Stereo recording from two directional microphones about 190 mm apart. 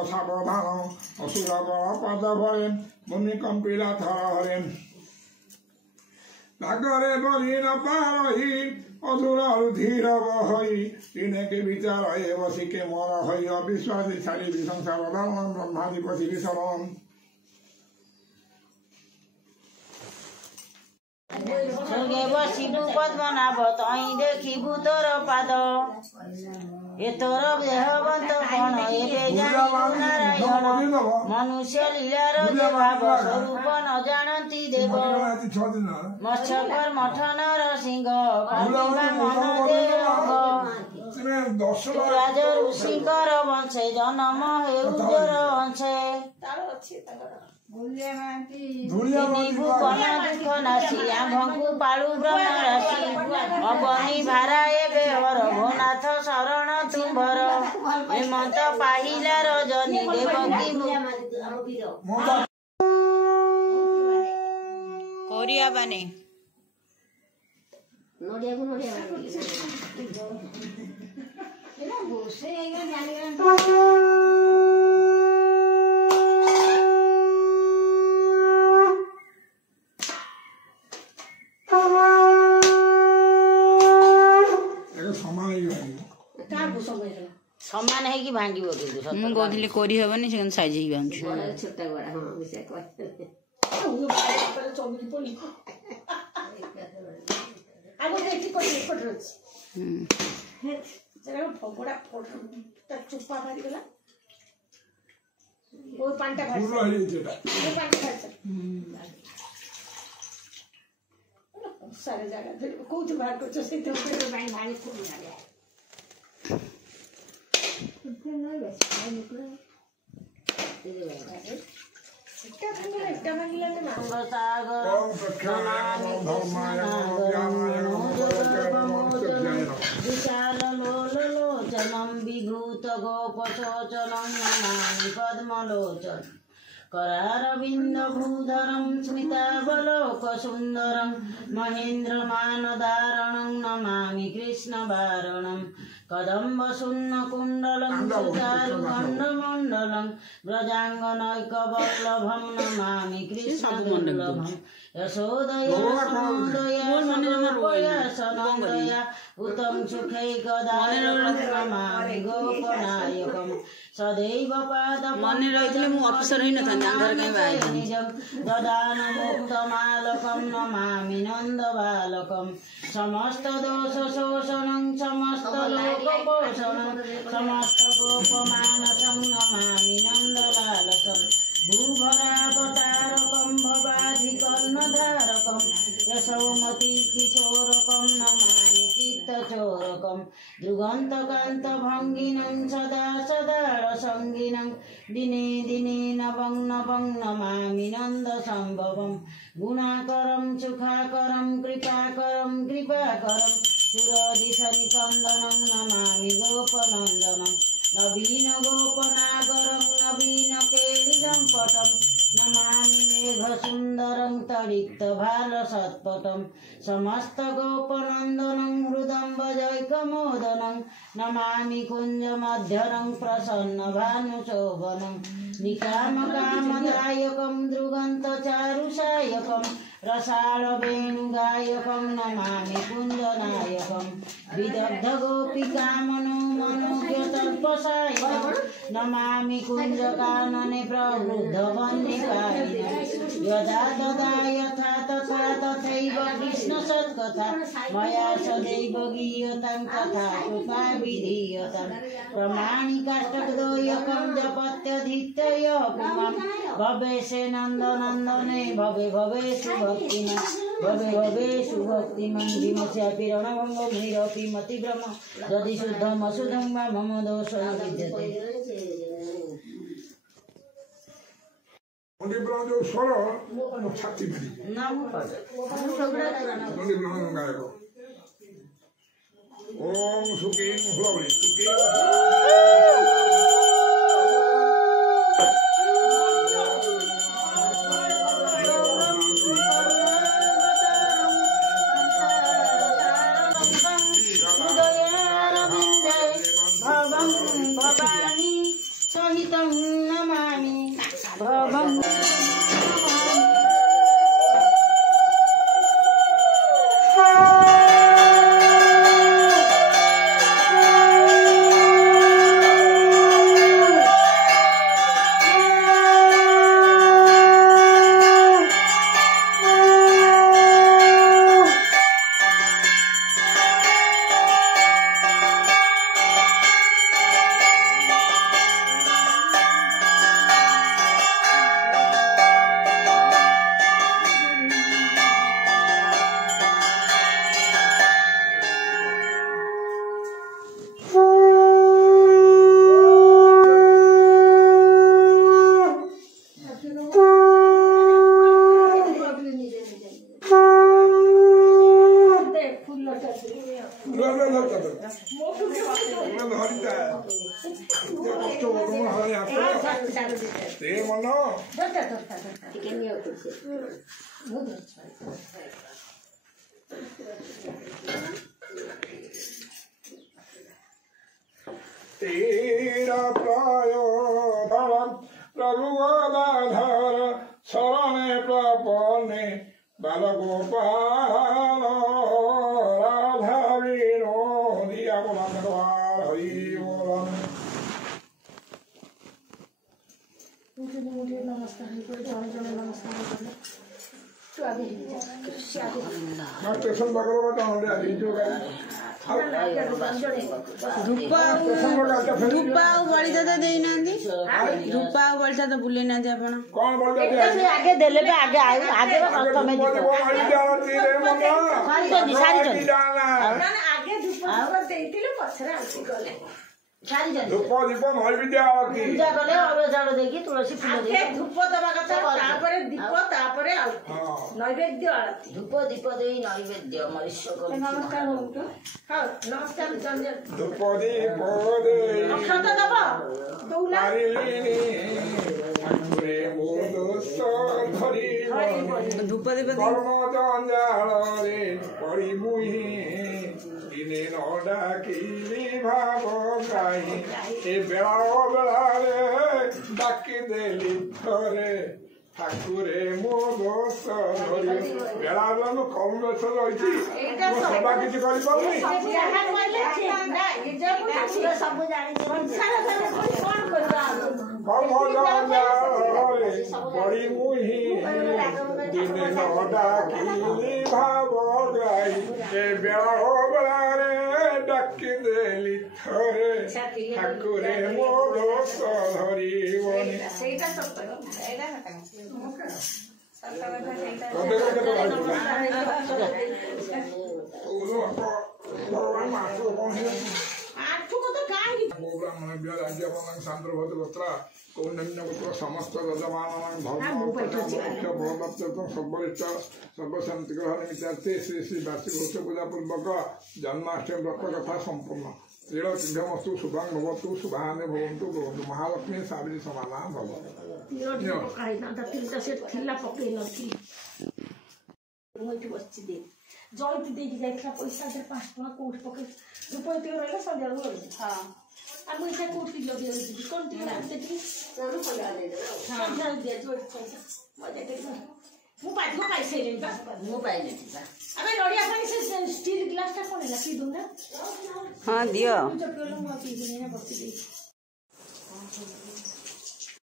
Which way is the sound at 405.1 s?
70° left (ahead or behind).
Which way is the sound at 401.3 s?
75° left (ahead or behind).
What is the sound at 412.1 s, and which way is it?
A woman's voice, 35° left (ahead or behind).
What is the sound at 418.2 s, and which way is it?
A woman's voice, 40° left (ahead or behind).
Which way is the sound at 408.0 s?
35° left (ahead or behind).